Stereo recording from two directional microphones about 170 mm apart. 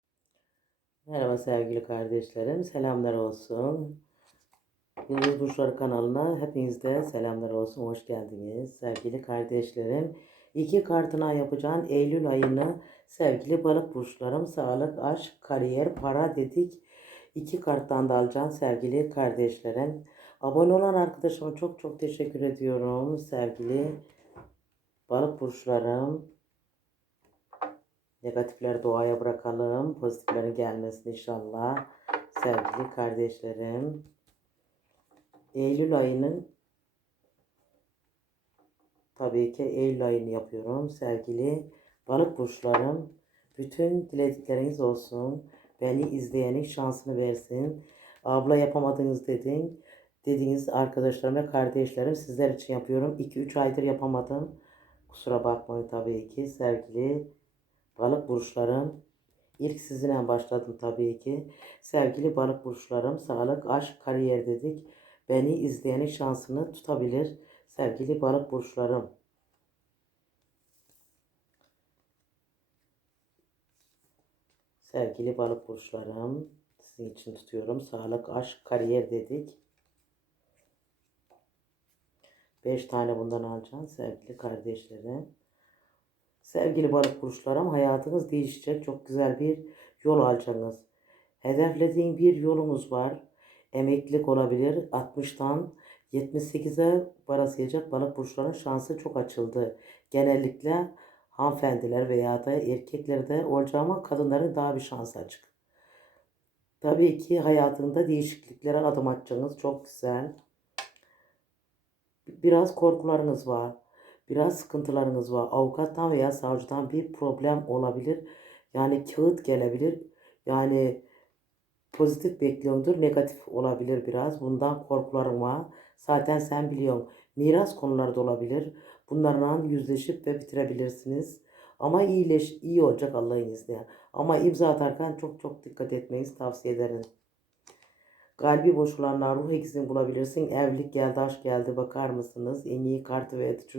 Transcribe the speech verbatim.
Merhaba sevgili kardeşlerim, selamlar olsun. Gündüz Burçları kanalına hepinizde selamlar olsun, hoş geldiniz sevgili kardeşlerim. İki kartına yapacağım Eylül ayını sevgili balık burçlarım, sağlık, aşk, kariyer, para dedik. İki karttan da alacağım sevgili kardeşlerim. Abone olan arkadaşıma çok çok teşekkür ediyorum sevgili balık burçlarım. Negatifleri doğaya bırakalım. Pozitiflerin gelmesin inşallah. Sevgili kardeşlerim. Eylül ayının tabii ki Eylül ayını yapıyorum. Sevgili balık burçlarım. Bütün diledikleriniz olsun. Beni izleyenin şansını versin. Abla yapamadınız dedin. Dediğiniz arkadaşlarım ve kardeşlerim sizler için yapıyorum. iki üç aydır yapamadım. Kusura bakmayın tabii ki sevgili balık burçlarım. İlk sizinle başladım tabii ki. Sevgili balık burçlarım, sağlık, aşk, kariyer dedik. Beni izleyenin şansını tutabilir sevgili balık burçlarım. Sevgili balık burçlarım, sizin için tutuyorum. Sağlık, aşk, kariyer dedik. beş tane bundan alacağım sevgili kardeşlerim. Sevgili balık burçlarım, hayatınız değişecek. Çok güzel bir yol alacaksınız. Hedeflediğin bir yolunuz var. Emeklilik olabilir. altmıştan yetmiş sekize varasıyacak balık burçlarının şansı çok açıldı. Genellikle hanımefendiler veya da erkeklerde olacak ama kadınların daha bir şansı açık. Tabii ki hayatında değişikliklere adım atacaksınız. Çok güzel. Biraz korkularınız var. Biraz sıkıntılarınız var. Avukattan veya savcıdan bir problem olabilir. Yani kağıt gelebilir. Yani pozitif bekliyordur. Negatif olabilir biraz. Bundan korkularım var. Zaten sen biliyorsun. Miras konuları da olabilir. Bunlarla yüzleşip ve bitirebilirsiniz. Ama iyileş, iyi olacak Allah'ın izniyle. Ama imza atarken çok çok dikkat etmenizi tavsiye ederim. Kalbi boş olanlar ruh ikizini bulabilirsin. Evlilik geldi, aşk geldi. Bakar mısınız? En iyi kartı verdi.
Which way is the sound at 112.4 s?
25° left (ahead or behind).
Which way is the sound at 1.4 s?
20° left (ahead or behind).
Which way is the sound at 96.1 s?
25° left (ahead or behind).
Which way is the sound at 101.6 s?
25° left (ahead or behind).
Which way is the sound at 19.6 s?
20° left (ahead or behind).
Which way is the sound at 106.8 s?
20° left (ahead or behind).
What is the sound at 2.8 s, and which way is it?
Speech, 45° left (ahead or behind).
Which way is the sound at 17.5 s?
20° left (ahead or behind).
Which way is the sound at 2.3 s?
30° left (ahead or behind).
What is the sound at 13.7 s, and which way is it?
Speech, 30° left (ahead or behind).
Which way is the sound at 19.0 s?
50° left (ahead or behind).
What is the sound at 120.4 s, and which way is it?
Speech, 25° left (ahead or behind).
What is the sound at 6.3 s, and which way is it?
Speech, 25° left (ahead or behind).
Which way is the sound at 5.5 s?
45° left (ahead or behind).